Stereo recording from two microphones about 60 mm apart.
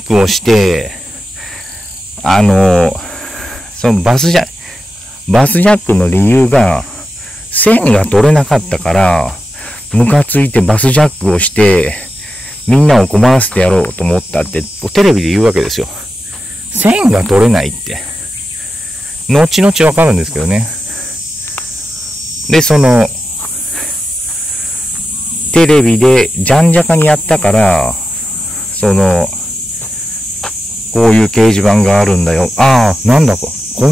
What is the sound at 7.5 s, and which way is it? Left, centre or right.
Speech, left.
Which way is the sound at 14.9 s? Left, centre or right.
Centre.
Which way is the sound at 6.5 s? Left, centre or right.
Centre.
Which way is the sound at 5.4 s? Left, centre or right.
Left.